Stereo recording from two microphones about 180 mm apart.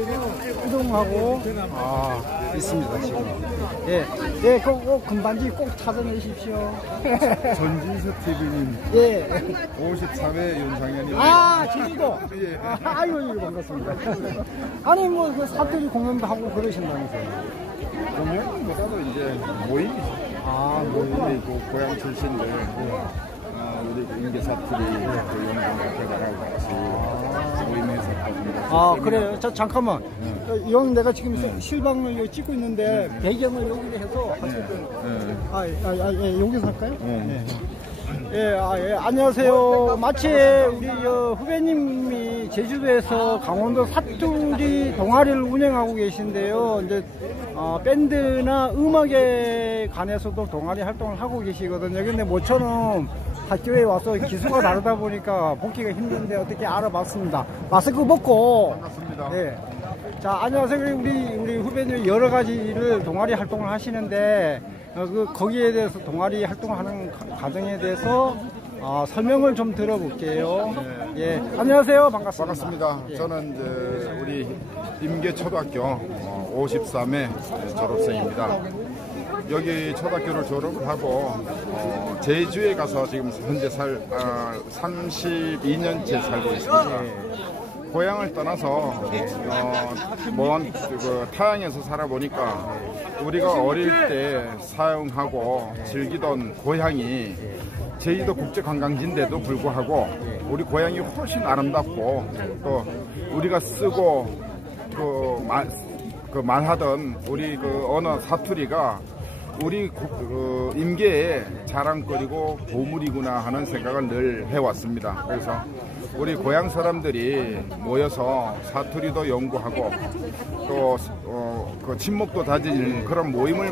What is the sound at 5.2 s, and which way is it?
Speech, 25° left (ahead or behind).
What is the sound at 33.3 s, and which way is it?
Speech, 25° left (ahead or behind).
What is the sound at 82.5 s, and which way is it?
A man's voice, 5° right (ahead or behind).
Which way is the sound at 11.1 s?
30° left (ahead or behind).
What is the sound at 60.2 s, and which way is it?
Speech, centre (ahead or behind).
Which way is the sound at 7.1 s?
30° left (ahead or behind).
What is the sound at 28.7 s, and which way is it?
Speech, 25° left (ahead or behind).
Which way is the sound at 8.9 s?
30° left (ahead or behind).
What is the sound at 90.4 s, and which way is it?
Speech, 10° right (ahead or behind).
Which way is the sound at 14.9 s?
30° right (ahead or behind).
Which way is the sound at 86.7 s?
15° left (ahead or behind).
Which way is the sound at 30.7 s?
25° left (ahead or behind).